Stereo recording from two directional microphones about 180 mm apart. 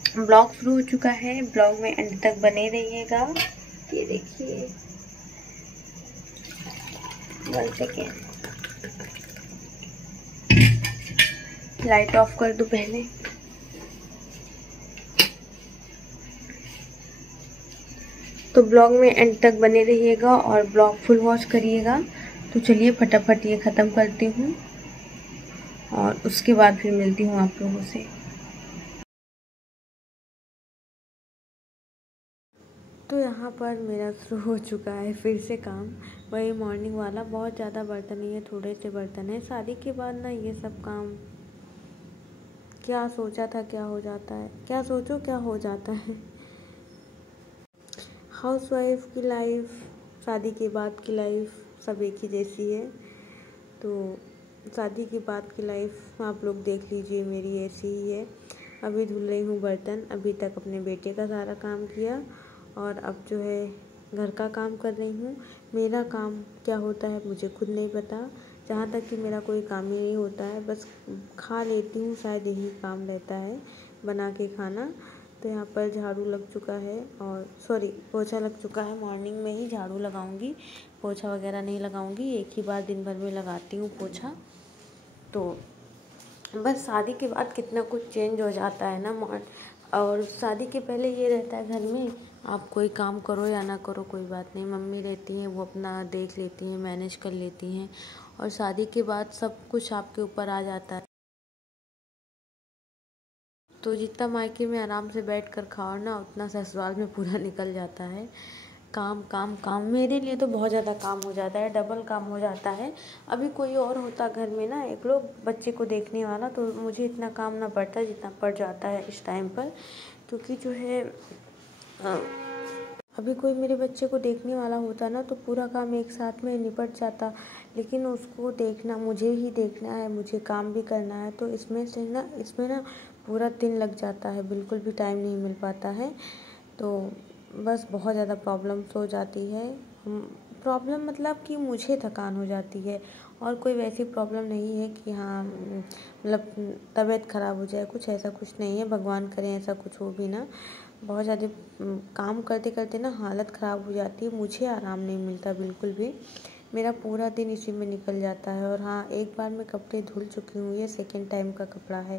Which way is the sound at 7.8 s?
15° right (ahead or behind).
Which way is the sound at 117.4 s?
5° right (ahead or behind).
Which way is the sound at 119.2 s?
10° left (ahead or behind).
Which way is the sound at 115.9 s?
10° left (ahead or behind).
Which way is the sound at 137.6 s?
20° left (ahead or behind).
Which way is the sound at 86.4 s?
15° left (ahead or behind).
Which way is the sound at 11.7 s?
5° right (ahead or behind).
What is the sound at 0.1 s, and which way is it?
Speech, 10° right (ahead or behind).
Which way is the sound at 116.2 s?
5° right (ahead or behind).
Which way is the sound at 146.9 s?
20° left (ahead or behind).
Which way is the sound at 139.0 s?
20° left (ahead or behind).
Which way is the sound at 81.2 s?
Centre (ahead or behind).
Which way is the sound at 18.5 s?
Centre (ahead or behind).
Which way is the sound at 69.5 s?
20° left (ahead or behind).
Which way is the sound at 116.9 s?
10° left (ahead or behind).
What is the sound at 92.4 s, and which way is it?
A woman's voice, 30° left (ahead or behind).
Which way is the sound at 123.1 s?
20° left (ahead or behind).